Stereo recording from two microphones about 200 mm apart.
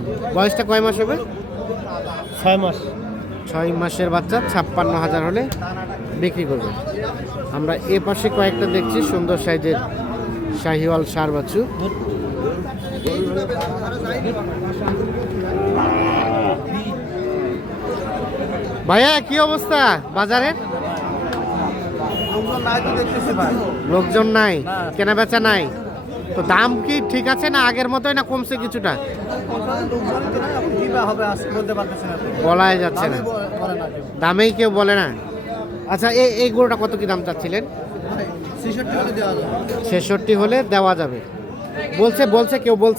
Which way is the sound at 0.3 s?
5° left (ahead or behind).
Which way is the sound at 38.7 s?
60° left (ahead or behind).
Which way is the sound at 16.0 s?
50° right (ahead or behind).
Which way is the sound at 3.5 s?
Centre (ahead or behind).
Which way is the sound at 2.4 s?
35° right (ahead or behind).